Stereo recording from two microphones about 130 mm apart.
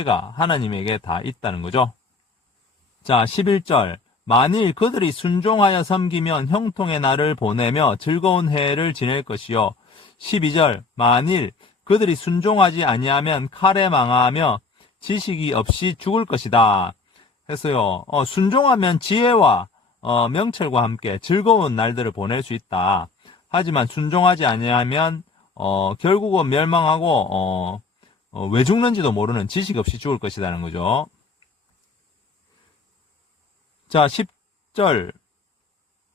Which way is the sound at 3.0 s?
45° left (ahead or behind).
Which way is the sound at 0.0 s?
40° left (ahead or behind).